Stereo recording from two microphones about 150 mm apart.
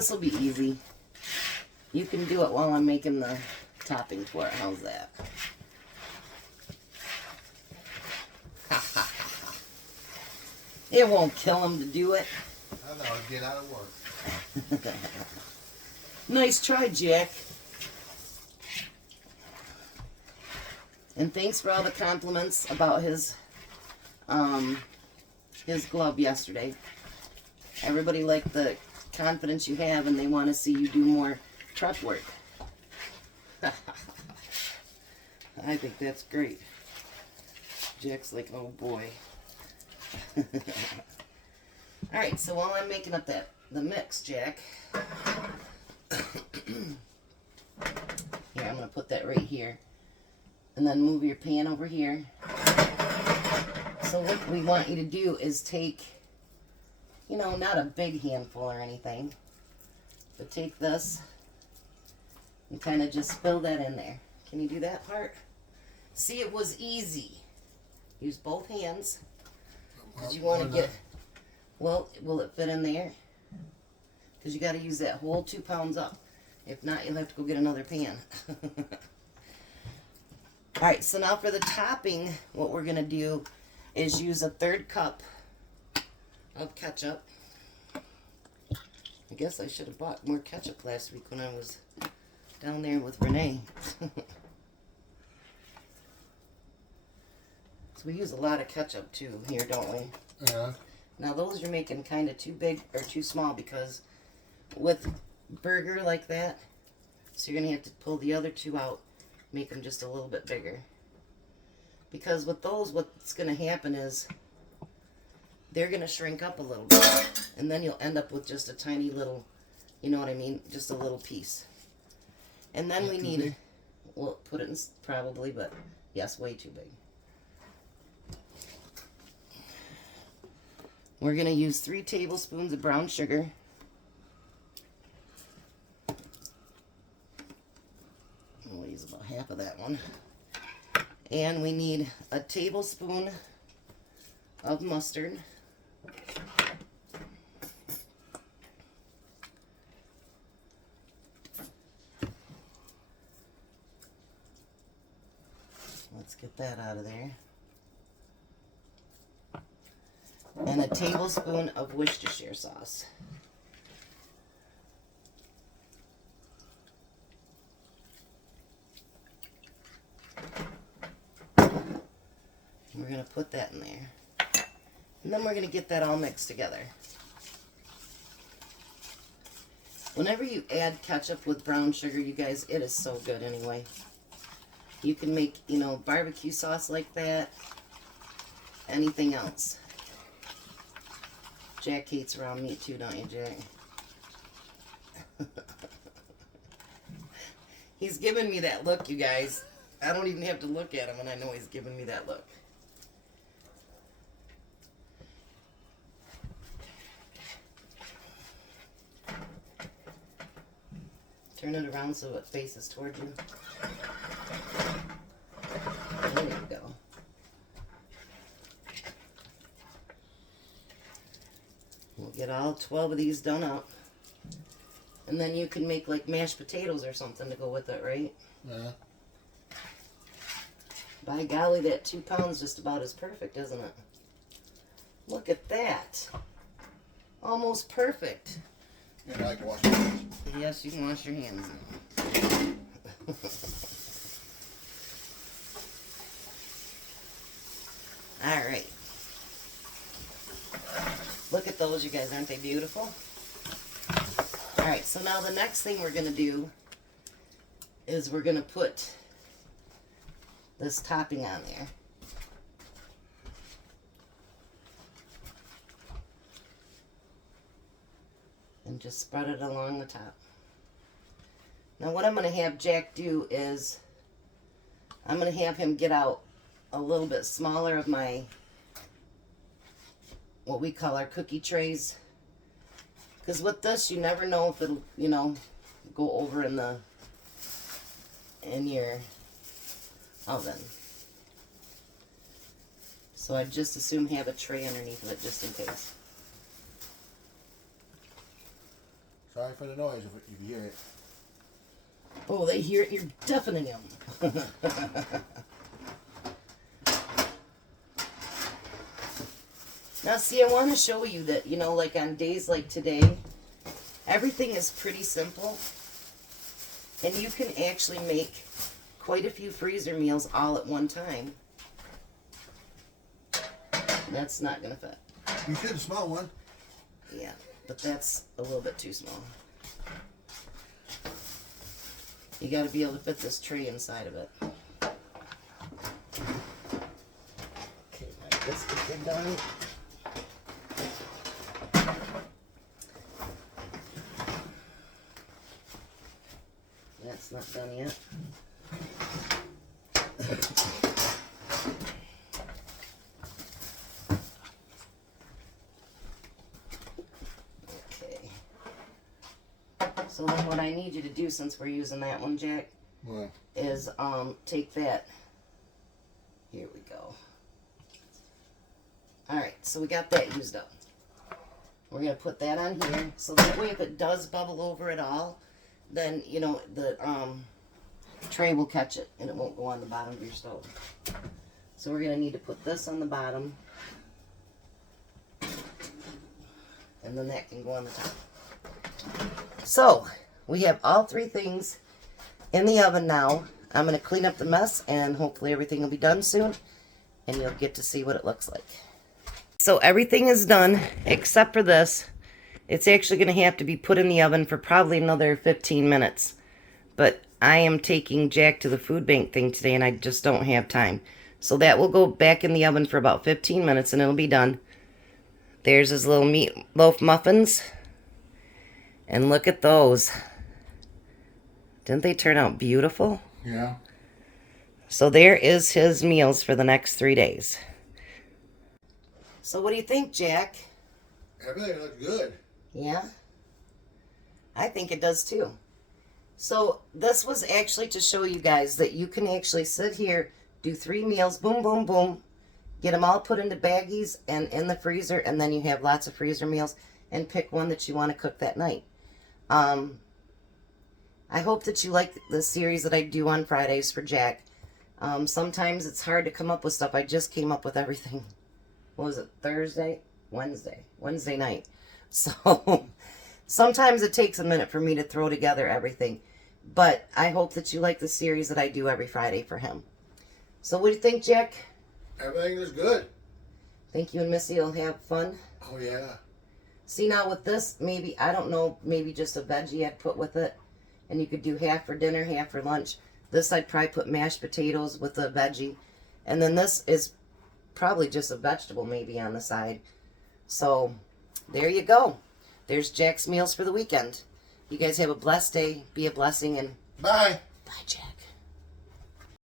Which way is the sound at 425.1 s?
5° left (ahead or behind).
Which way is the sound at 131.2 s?
50° left (ahead or behind).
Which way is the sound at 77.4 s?
60° left (ahead or behind).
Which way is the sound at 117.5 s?
60° left (ahead or behind).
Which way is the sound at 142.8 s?
50° left (ahead or behind).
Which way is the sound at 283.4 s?
45° left (ahead or behind).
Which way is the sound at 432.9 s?
40° left (ahead or behind).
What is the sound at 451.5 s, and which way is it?
Speech, 20° left (ahead or behind).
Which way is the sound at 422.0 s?
15° left (ahead or behind).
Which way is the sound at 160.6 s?
45° left (ahead or behind).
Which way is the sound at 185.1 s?
50° left (ahead or behind).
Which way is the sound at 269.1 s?
45° left (ahead or behind).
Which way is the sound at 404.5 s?
10° right (ahead or behind).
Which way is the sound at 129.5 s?
55° left (ahead or behind).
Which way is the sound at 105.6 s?
55° left (ahead or behind).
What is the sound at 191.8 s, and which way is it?
Speech, 50° left (ahead or behind).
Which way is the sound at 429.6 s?
50° left (ahead or behind).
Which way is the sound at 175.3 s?
55° left (ahead or behind).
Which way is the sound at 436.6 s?
45° left (ahead or behind).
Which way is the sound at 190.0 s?
5° left (ahead or behind).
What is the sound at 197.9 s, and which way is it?
Speech, 55° left (ahead or behind).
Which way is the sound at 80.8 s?
45° left (ahead or behind).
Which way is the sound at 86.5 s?
65° left (ahead or behind).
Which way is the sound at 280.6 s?
45° left (ahead or behind).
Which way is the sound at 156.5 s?
50° left (ahead or behind).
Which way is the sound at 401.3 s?
5° right (ahead or behind).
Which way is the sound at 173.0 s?
50° left (ahead or behind).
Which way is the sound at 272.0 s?
45° left (ahead or behind).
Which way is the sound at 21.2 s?
45° left (ahead or behind).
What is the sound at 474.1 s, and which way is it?
Speech, 25° left (ahead or behind).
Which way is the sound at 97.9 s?
55° left (ahead or behind).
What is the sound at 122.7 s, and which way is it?
Speech, 50° left (ahead or behind).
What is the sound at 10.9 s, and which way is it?
Speech, 45° left (ahead or behind).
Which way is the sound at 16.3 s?
40° left (ahead or behind).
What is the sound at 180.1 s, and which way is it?
Speech, 50° left (ahead or behind).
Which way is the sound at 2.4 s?
45° left (ahead or behind).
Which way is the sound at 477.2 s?
20° left (ahead or behind).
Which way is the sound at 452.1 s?
20° left (ahead or behind).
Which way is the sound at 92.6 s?
65° left (ahead or behind).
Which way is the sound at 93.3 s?
50° left (ahead or behind).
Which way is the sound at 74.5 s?
50° left (ahead or behind).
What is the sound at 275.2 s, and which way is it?
Speech, 50° left (ahead or behind).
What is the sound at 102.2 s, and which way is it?
Speech, 55° left (ahead or behind).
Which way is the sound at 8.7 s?
55° left (ahead or behind).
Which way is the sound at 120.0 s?
55° left (ahead or behind).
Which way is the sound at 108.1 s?
55° left (ahead or behind).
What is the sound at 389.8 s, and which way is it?
Speech, 25° left (ahead or behind).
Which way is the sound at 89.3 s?
60° left (ahead or behind).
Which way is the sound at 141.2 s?
60° left (ahead or behind).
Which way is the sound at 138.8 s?
55° left (ahead or behind).